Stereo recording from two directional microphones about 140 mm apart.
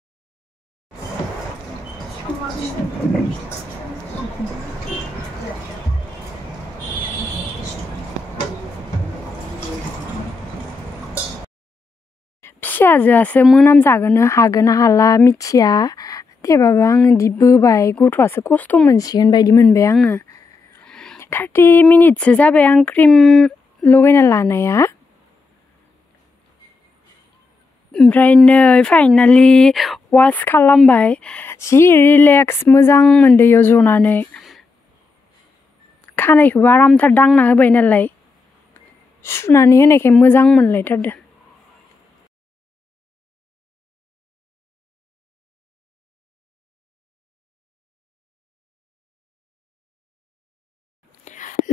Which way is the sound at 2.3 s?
35° left (ahead or behind).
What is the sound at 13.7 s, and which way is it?
A woman's voice, 15° left (ahead or behind).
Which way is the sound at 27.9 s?
10° left (ahead or behind).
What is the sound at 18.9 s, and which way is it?
Speech, 25° left (ahead or behind).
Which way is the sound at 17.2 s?
20° left (ahead or behind).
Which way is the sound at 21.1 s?
15° left (ahead or behind).